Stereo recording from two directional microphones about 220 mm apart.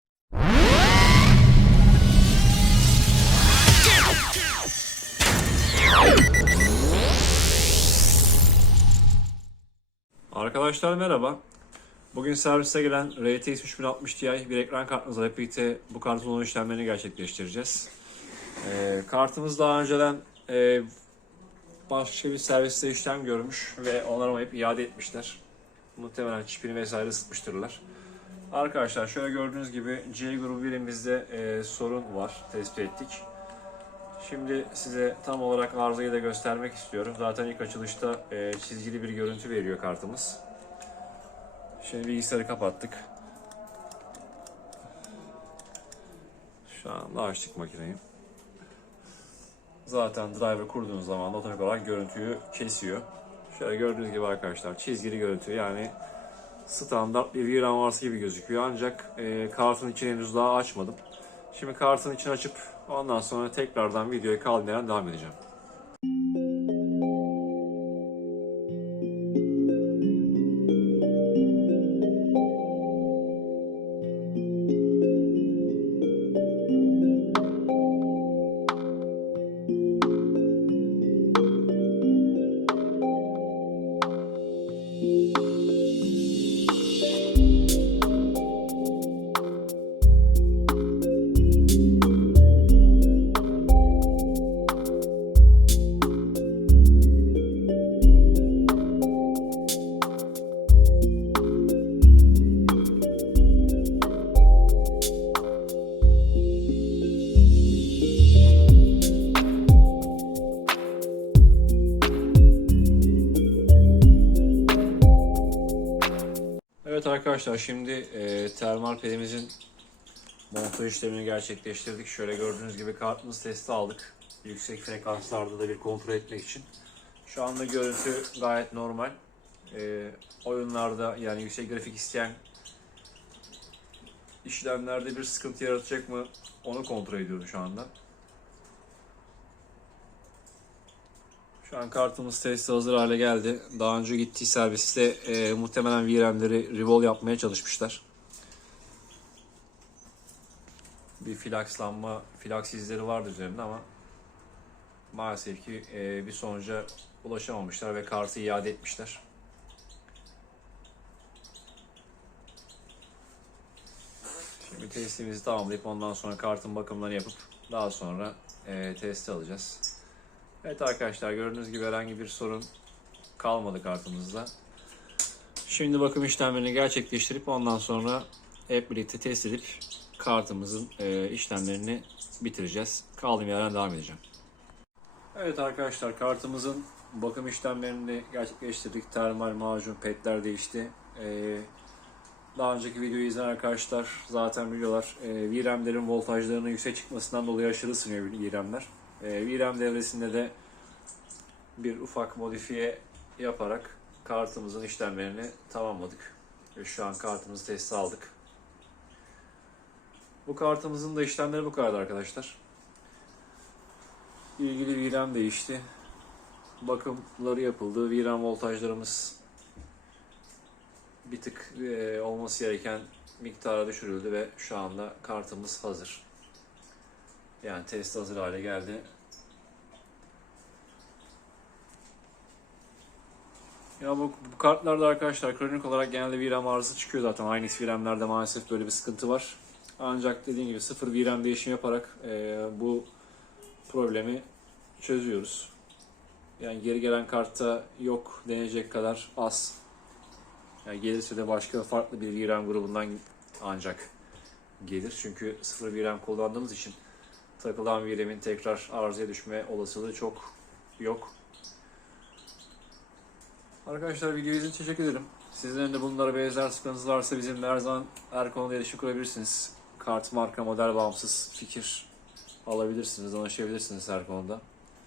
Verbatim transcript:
Arkadaşlar merhaba. Bugün serviste gelen R T X üç bin altmış Ti bir ekran kartımızla hep birlikte bu kartın onarım işlemlerini gerçekleştireceğiz. Ee, kartımız daha önceden e, başka bir serviste işlem görmüş ve onaramayıp iade etmişler. Muhtemelen çipini vesaire ısıtmıştırlar. Arkadaşlar şöyle gördüğünüz gibi C grubu birimizde e, sorun var, tespit ettik. Şimdi size tam olarak arızayı da göstermek istiyorum. Zaten ilk açılışta e, çizgili bir görüntü veriyor kartımız. Şimdi bilgisayarı kapattık. Şu anda açtık makineyi. Zaten driver kurduğunuz zaman otomatik olarak görüntüyü kesiyor. Şöyle gördüğünüz gibi arkadaşlar çizgili görüntü, yani standart bir V RAM varsa gibi gözüküyor. Ancak e, kartın içini henüz daha açmadım. Şimdi kartın içini açıp ondan sonra tekrardan videoyu kaldırarak devam edeceğim. Evet arkadaşlar, şimdi e, termal pedimizin montaj işlemini gerçekleştirdik. Şöyle gördüğünüz gibi kartımız testi aldık. Yüksek frekanslarda da bir kontrol etmek için. Şu anda görüntü gayet normal. E, oyunlarda, yani yüksek grafik isteyen işlemlerde bir sıkıntı yaratacak mı onu kontrol ediyorum şu anda. Şu an kartımız testi hazır hale geldi. Daha önce gittiği serviste e, muhtemelen V RAM'leri revol yapmaya çalışmışlar. Bir flakslanma, flaks izleri vardı üzerinde ama maalesef ki e, bir sonuca ulaşamamışlar ve kartı iade etmişler. Şimdi testimizi tamamlayıp ondan sonra kartın bakımlarını yapıp daha sonra e, testi alacağız. Evet arkadaşlar, gördüğünüz gibi herhangi bir sorun kalmadı kartımızda. Şimdi bakım işlemlerini gerçekleştirip ondan sonra hep birlikte test edip kartımızın e, işlemlerini bitireceğiz. Kaldığım yerden devam edeceğim. Evet arkadaşlar, kartımızın bakım işlemlerini gerçekleştirdik. Termal macun, pedler değişti. E, daha önceki videoyu izleyen arkadaşlar zaten biliyorlar. E, V RAM'lerin voltajlarının yüksek çıkmasından dolayı aşırı ısınıyor V RAM'ler. V RAM devresinde de bir ufak modifiye yaparak kartımızın işlemlerini tamamladık. Ve şu an kartımızı testi aldık. Bu kartımızın da işlemleri bu kadar arkadaşlar. İlgili V RAM değişti. Bakımları yapıldı. V RAM voltajlarımız bir tık e, olması gereken miktara düşürüldü ve şu anda kartımız hazır. Yani test hazır hale geldi. Ya bu, bu kartlarda arkadaşlar kronik olarak genelde V RAM arızası çıkıyor zaten. Aynı V RAM'lerde maalesef böyle bir sıkıntı var. Ancak dediğim gibi sıfır V RAM değişimi yaparak e, bu problemi çözüyoruz. Yani geri gelen kartta yok denecek kadar az. Yani gelirse de başka farklı bir V RAM grubundan ancak gelir. Çünkü sıfır V RAM kullandığımız için takılan V RAM'in tekrar arızaya düşme olasılığı çok yok. Arkadaşlar, videoyu izlediğiniz için teşekkür ederim. Sizlerin de bunlara benzer sıkıntınız varsa bizimle her zaman her konuda iletişim kurabilirsiniz. Kart, marka, model bağımsız fikir alabilirsiniz, danışabilirsiniz her konuda.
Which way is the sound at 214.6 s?
20° right (ahead or behind).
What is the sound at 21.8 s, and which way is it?
Speech, 20° right (ahead or behind).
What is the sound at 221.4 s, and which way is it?
Speech, centre (ahead or behind).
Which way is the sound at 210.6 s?
Centre (ahead or behind).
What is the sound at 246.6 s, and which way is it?
Speech, 25° left (ahead or behind).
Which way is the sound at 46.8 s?
10° left (ahead or behind).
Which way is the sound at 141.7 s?
5° right (ahead or behind).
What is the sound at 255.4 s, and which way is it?
Speech, centre (ahead or behind).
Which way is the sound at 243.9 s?
25° left (ahead or behind).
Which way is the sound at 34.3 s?
5° right (ahead or behind).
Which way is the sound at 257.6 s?
5° right (ahead or behind).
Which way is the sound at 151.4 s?
Centre (ahead or behind).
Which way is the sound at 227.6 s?
Centre (ahead or behind).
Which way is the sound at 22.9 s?
10° right (ahead or behind).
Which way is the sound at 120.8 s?
15° right (ahead or behind).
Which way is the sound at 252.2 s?
15° left (ahead or behind).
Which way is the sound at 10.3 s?
Centre (ahead or behind).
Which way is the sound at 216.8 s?
10° right (ahead or behind).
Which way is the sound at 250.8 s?
5° left (ahead or behind).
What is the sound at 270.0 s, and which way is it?
Speech, 10° left (ahead or behind).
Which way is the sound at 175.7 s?
10° right (ahead or behind).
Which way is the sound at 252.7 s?
5° left (ahead or behind).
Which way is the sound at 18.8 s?
15° right (ahead or behind).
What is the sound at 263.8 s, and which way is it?
Speech, 5° right (ahead or behind).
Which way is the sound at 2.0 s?
Centre (ahead or behind).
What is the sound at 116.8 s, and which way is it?
Speech, 5° right (ahead or behind).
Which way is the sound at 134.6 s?
5° left (ahead or behind).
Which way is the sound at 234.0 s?
Centre (ahead or behind).